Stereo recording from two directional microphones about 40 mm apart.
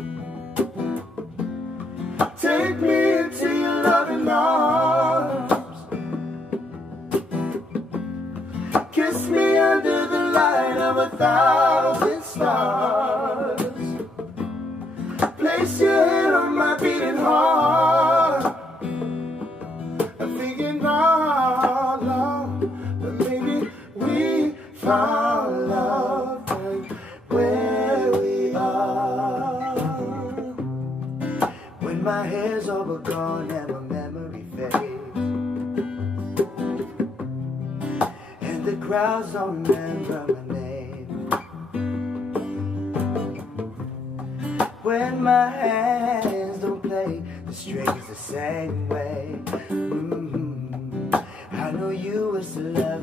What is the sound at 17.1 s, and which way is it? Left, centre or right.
A capella, right.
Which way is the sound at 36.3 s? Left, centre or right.
Right.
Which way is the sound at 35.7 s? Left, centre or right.
Right.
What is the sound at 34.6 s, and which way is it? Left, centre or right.
Music, right.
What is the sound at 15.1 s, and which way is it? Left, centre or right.
Music, right.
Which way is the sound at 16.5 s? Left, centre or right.
Right.